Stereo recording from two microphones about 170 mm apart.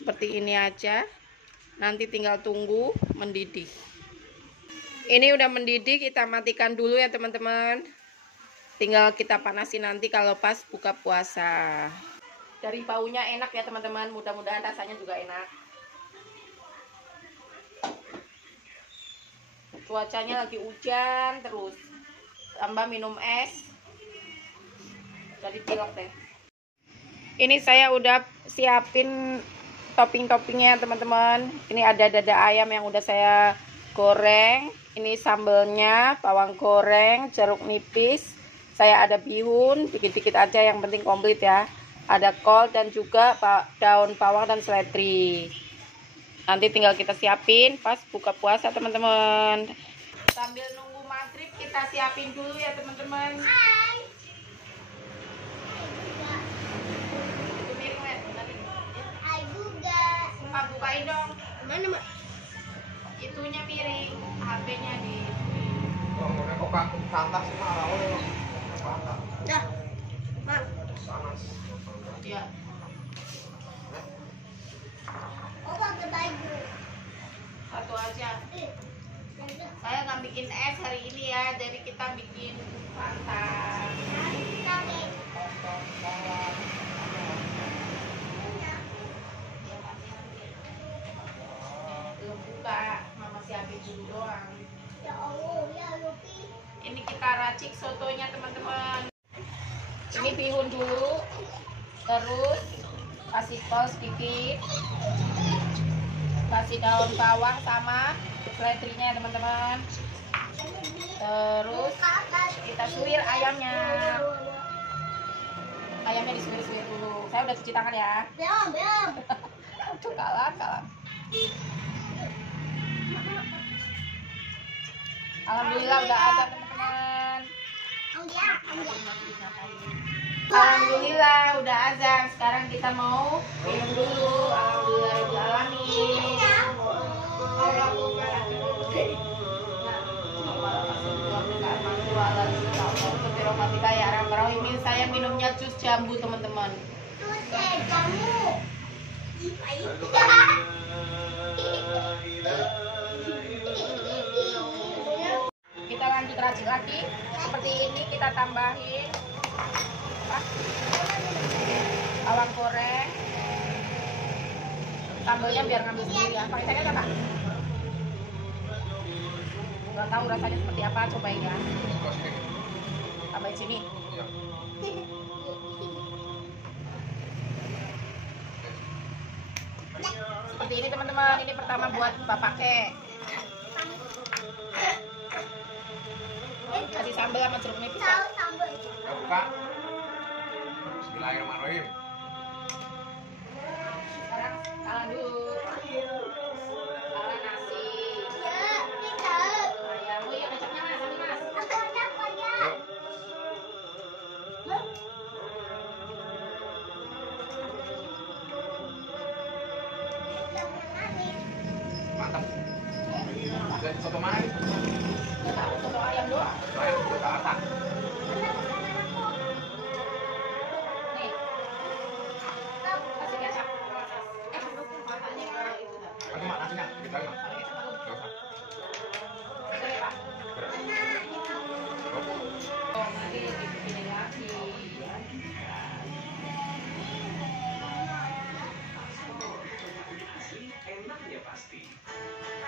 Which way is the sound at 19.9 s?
10° right (ahead or behind).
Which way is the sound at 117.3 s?
20° left (ahead or behind).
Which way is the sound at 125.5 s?
25° left (ahead or behind).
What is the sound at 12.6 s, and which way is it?
A woman's voice, 10° right (ahead or behind).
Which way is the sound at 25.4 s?
10° right (ahead or behind).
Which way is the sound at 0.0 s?
70° left (ahead or behind).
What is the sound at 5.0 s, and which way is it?
A woman's voice, 70° left (ahead or behind).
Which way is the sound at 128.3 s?
30° right (ahead or behind).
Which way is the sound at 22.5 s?
15° right (ahead or behind).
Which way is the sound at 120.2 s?
25° left (ahead or behind).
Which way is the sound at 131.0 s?
10° left (ahead or behind).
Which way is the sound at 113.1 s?
15° left (ahead or behind).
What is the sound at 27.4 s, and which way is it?
A woman's voice, centre (ahead or behind).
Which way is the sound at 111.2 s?
25° left (ahead or behind).